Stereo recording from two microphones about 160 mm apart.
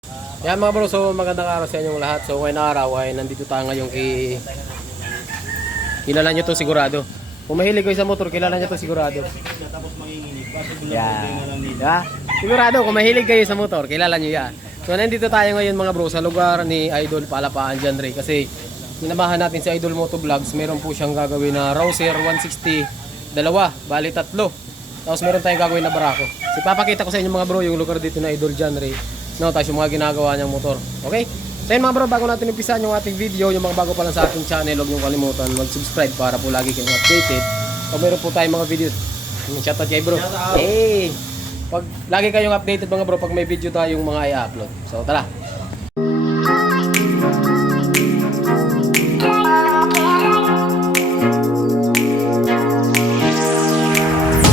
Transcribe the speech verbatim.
Yan mga bro, so magandang araw sa inyong lahat. So ngayong araw ay nandito tayo ngayon kay... Kilala nyo to sigurado. Kung mahilig kayo sa motor, kilala nyo to sigurado. Yan. Yeah. Sigurado, kung mahilig kayo sa motor, kilala nyo yan. So nandito tayo ngayon mga bro sa lugar ni Idol Palapaan John Ray. Kasi sinamahan natin si Idol Motovlogs. Meron po siyang gagawin na Rouser one sixty. Dalawa, bali tatlo. Tapos meron tayong gagawin na barako. So papakita ko sa inyo mga bro yung lugar dito na Idol John Ray. No, tapos yung mga ginagawa niyang motor. Okay? So yun mga bro, bago natin umpisan yung ating video, yung mga bago pa lang sa ating channel, huwag niyong kalimutan mag-subscribe para po lagi kayong updated. Pag meron po tayong mga video, shoutout kay bro. Hey! Pag lagi kayong updated mga bro, pag may video tayong mga i-upload. So tara!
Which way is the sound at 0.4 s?
Centre (ahead or behind).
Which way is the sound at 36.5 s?
Centre (ahead or behind).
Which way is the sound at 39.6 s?
20° left (ahead or behind).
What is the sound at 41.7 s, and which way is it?
A man's voice, centre (ahead or behind).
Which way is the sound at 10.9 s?
15° left (ahead or behind).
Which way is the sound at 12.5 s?
5° left (ahead or behind).